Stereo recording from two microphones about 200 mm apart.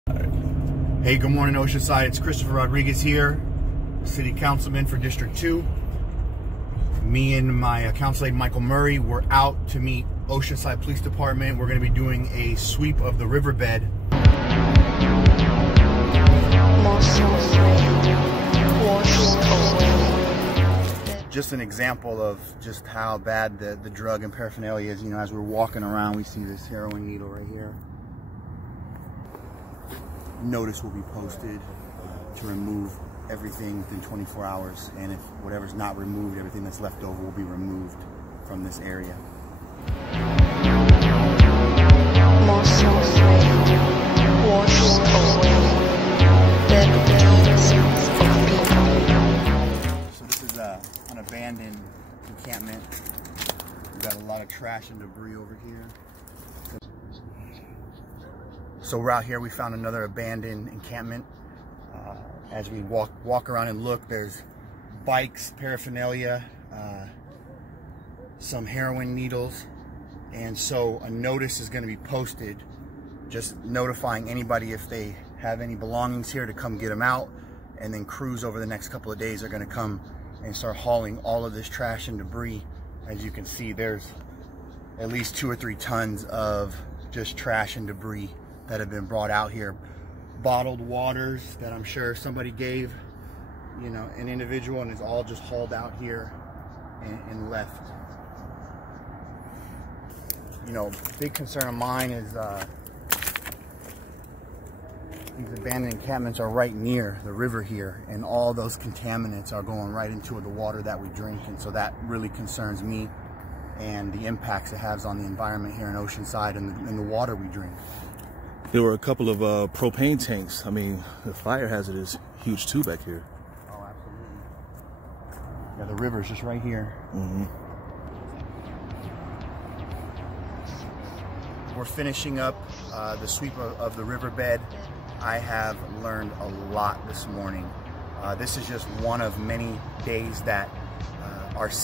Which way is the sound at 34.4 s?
15° right (ahead or behind).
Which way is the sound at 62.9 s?
20° right (ahead or behind).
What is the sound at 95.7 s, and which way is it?
Speech, 30° right (ahead or behind).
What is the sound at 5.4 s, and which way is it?
Speech, centre (ahead or behind).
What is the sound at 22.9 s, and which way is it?
Speech, 5° right (ahead or behind).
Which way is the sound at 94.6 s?
40° right (ahead or behind).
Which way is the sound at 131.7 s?
Centre (ahead or behind).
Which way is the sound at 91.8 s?
55° right (ahead or behind).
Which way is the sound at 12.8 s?
10° right (ahead or behind).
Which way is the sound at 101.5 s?
Centre (ahead or behind).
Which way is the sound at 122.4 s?
30° right (ahead or behind).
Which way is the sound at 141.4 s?
Centre (ahead or behind).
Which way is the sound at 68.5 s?
50° right (ahead or behind).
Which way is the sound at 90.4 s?
30° right (ahead or behind).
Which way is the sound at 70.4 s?
45° right (ahead or behind).